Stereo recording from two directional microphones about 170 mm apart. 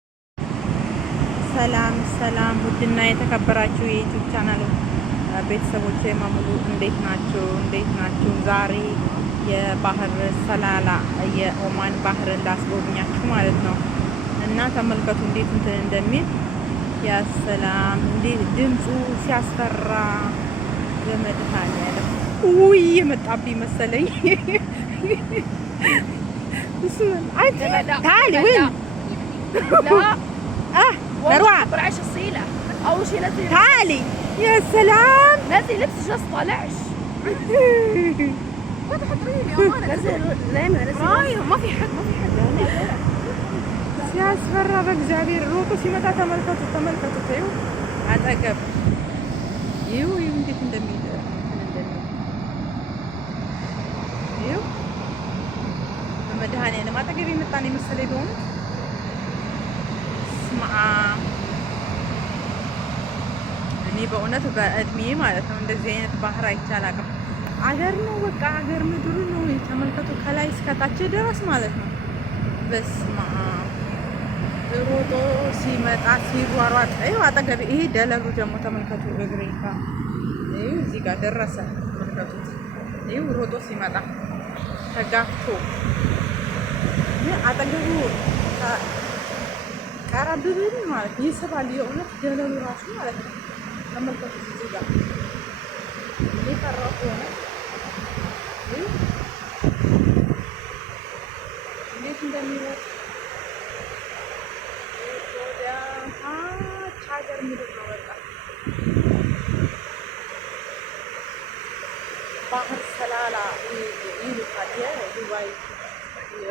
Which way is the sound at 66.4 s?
10° right (ahead or behind).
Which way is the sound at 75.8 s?
20° right (ahead or behind).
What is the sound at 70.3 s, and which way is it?
Speech, 15° right (ahead or behind).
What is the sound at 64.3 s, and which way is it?
Speech, 15° right (ahead or behind).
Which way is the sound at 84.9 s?
10° right (ahead or behind).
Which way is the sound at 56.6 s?
15° right (ahead or behind).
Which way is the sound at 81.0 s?
25° right (ahead or behind).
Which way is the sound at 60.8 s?
10° right (ahead or behind).